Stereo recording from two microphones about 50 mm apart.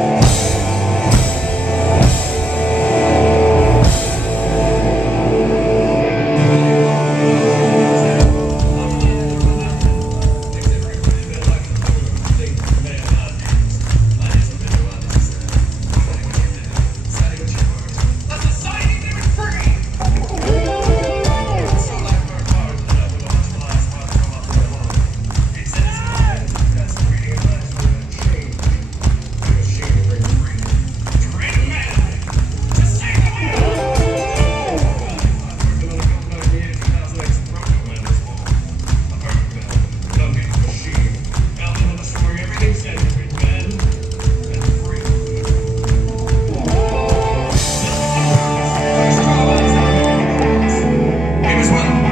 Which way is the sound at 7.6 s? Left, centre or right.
Centre.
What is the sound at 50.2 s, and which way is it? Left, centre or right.
Music, centre.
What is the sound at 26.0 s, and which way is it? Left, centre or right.
Run, right.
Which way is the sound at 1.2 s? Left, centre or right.
Left.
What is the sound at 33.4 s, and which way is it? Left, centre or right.
Music, centre.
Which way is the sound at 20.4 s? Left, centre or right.
Centre.